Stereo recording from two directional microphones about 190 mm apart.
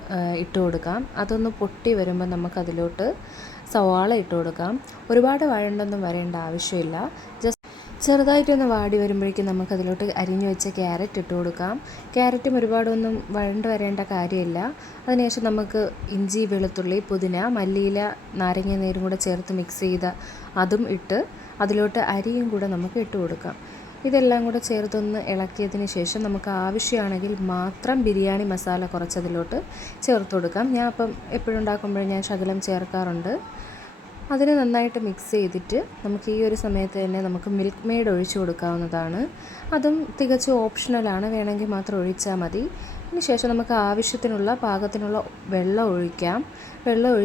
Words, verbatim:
ഇട്ട് കൊടുക്കാം. അതൊന്ന് പൊട്ടി വരുമ്പോൾ നമുക്കതിലോട്ട് സവാള ഇട്ട് കൊടുക്കാം. ഒരുപാട് വഴണ്ടൊന്നും വരേണ്ട ആവശ്യമില്ല. ജസ്റ്റ് ചെറുതായിട്ടൊന്ന് വാടി വരുമ്പോഴേക്കും നമുക്കതിലോട്ട് അരിഞ്ഞു വെച്ച ക്യാരറ്റ് ഇട്ട് കൊടുക്കാം. ക്യാരറ്റും ഒരുപാടൊന്നും വഴണ്ട് വരേണ്ട കാര്യമില്ല. അതിനുശേഷം നമുക്ക് ഇഞ്ചി, വെളുത്തുള്ളി, പുതിന, മല്ലിയില, നാരങ്ങ നീരും കൂടെ ചേർത്ത് മിക്സ് ചെയ്ത അതും ഇട്ട് അതിലോട്ട് അരിയും കൂടെ നമുക്ക് ഇട്ട് കൊടുക്കാം. ഇതെല്ലാം കൂടെ ചേർത്തൊന്ന് ഇളക്കിയതിന് ശേഷം നമുക്ക് ആവശ്യമാണെങ്കിൽ മാത്രം ബിരിയാണി മസാല കുറച്ചതിലോട്ട് ചേർത്ത് കൊടുക്കാം. ഞാൻ അപ്പം എപ്പോഴും ഉണ്ടാക്കുമ്പോഴും ഞാൻ ശകലം ചേർക്കാറുണ്ട്. അതിന് നന്നായിട്ട് മിക്സ് ചെയ്തിട്ട് നമുക്ക് ഈ ഒരു സമയത്ത് തന്നെ നമുക്ക് മിൽക്ക് മെയ്ഡ് ഒഴിച്ചു കൊടുക്കാവുന്നതാണ്. അതും തികച്ചും ഓപ്ഷണലാണ്, വേണമെങ്കിൽ മാത്രം ഒഴിച്ചാൽ മതി. അതിന് ശേഷം നമുക്ക് ആവശ്യത്തിനുള്ള പാകത്തിനുള്ള വെള്ളം ഒഴിക്കാം. വെള്ളം ഒഴി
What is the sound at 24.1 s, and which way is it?
A woman's voice, 15° left (ahead or behind).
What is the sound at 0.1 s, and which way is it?
A woman's voice, 20° left (ahead or behind).